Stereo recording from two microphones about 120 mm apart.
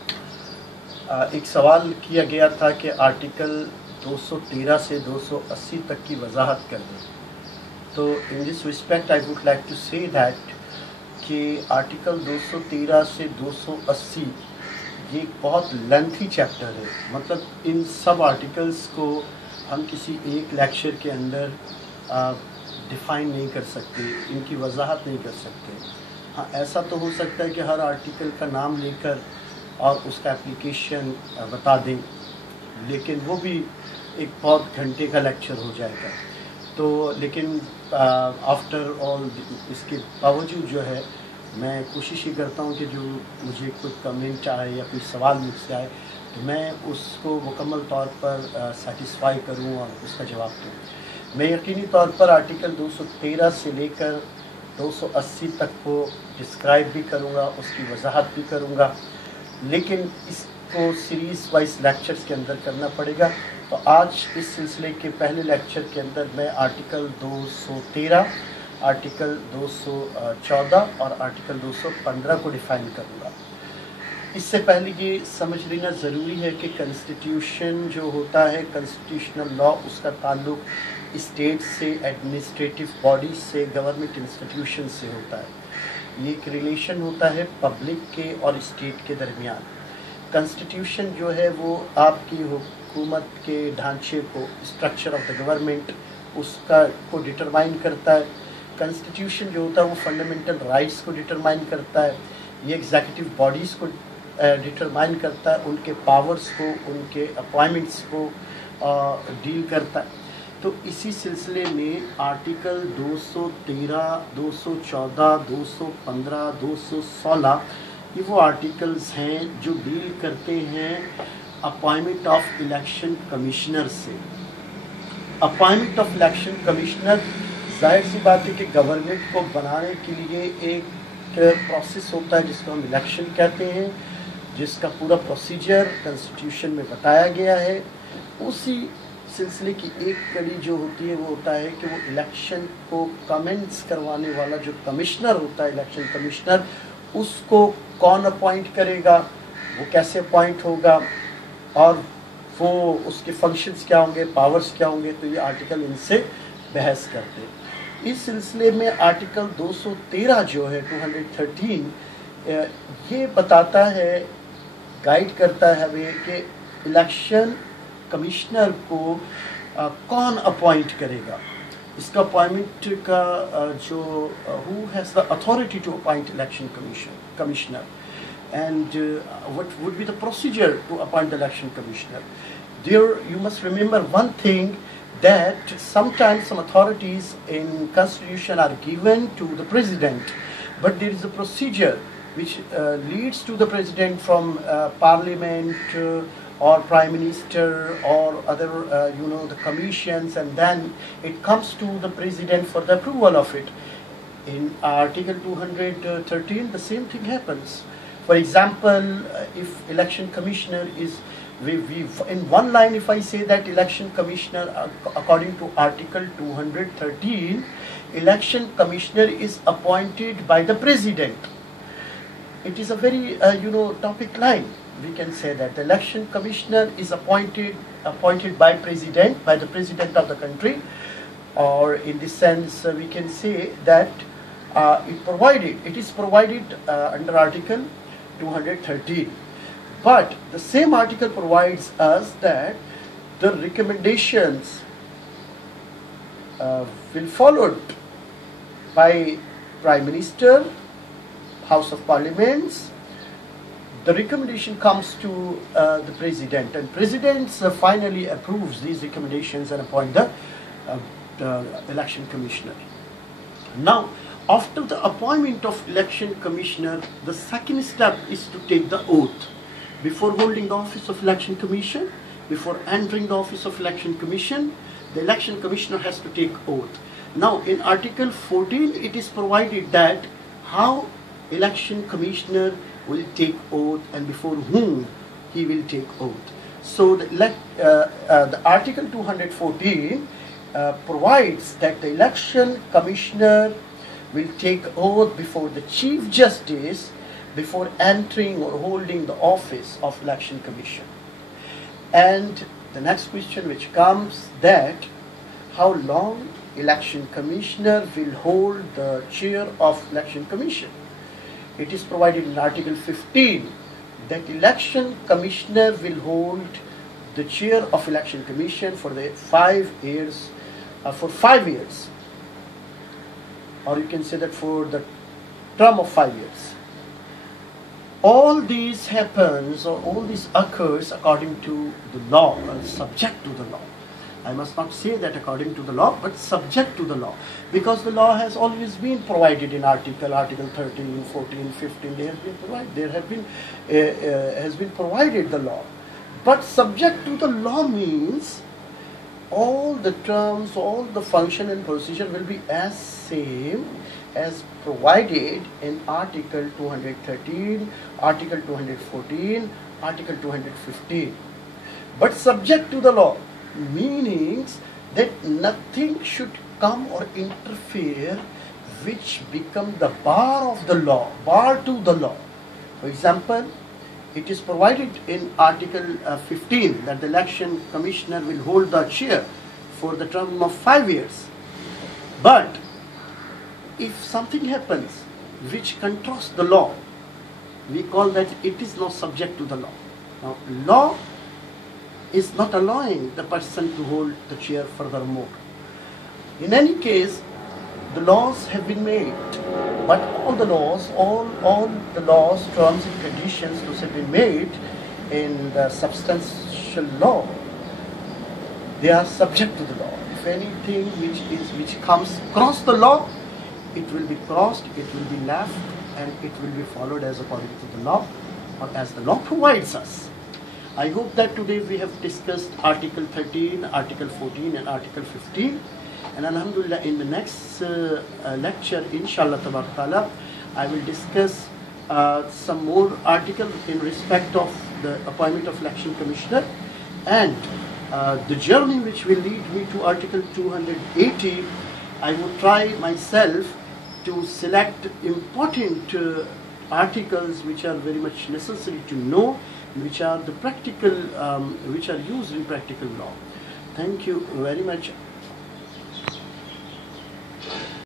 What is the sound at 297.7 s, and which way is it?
Speech, 15° left (ahead or behind).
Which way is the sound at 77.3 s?
15° left (ahead or behind).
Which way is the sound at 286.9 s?
20° left (ahead or behind).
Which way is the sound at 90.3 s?
15° left (ahead or behind).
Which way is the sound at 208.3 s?
20° left (ahead or behind).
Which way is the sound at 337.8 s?
20° left (ahead or behind).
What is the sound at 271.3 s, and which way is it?
Speech, 15° left (ahead or behind).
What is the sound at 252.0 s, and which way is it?
Speech, 15° left (ahead or behind).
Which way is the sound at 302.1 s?
15° left (ahead or behind).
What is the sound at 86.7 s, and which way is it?
Speech, 15° left (ahead or behind).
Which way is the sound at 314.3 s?
15° left (ahead or behind).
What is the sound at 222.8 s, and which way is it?
A woman's voice, 20° left (ahead or behind).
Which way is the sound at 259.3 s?
15° left (ahead or behind).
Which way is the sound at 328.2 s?
20° left (ahead or behind).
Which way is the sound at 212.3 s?
20° left (ahead or behind).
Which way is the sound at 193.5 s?
20° left (ahead or behind).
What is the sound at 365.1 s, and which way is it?
Speech, 20° left (ahead or behind).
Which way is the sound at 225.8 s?
15° left (ahead or behind).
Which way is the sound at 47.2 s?
25° left (ahead or behind).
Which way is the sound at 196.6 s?
20° left (ahead or behind).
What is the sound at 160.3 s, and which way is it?
Speech, 20° left (ahead or behind).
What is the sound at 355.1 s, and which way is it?
A woman's voice, 15° left (ahead or behind).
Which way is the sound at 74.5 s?
20° left (ahead or behind).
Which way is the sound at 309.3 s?
20° left (ahead or behind).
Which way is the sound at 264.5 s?
15° left (ahead or behind).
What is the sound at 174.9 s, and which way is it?
Speech, 20° left (ahead or behind).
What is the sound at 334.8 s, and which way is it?
Speech, 20° left (ahead or behind).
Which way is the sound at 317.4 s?
15° left (ahead or behind).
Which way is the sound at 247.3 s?
20° left (ahead or behind).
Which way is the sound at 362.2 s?
20° left (ahead or behind).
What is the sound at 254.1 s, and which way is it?
Speech, 20° left (ahead or behind).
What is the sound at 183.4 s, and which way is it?
Speech, 20° left (ahead or behind).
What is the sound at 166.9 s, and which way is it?
Speech, 15° left (ahead or behind).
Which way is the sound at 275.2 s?
20° left (ahead or behind).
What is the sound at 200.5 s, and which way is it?
Speech, 20° left (ahead or behind).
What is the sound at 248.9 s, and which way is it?
Speech, 15° left (ahead or behind).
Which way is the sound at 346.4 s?
20° left (ahead or behind).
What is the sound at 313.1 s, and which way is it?
Speech, 35° left (ahead or behind).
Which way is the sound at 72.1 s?
15° left (ahead or behind).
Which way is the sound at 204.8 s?
15° left (ahead or behind).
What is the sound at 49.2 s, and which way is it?
Speech, 15° left (ahead or behind).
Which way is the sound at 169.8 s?
20° left (ahead or behind).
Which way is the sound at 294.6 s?
15° left (ahead or behind).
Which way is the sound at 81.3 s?
15° left (ahead or behind).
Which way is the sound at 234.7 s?
15° left (ahead or behind).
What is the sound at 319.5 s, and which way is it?
Speech, 20° left (ahead or behind).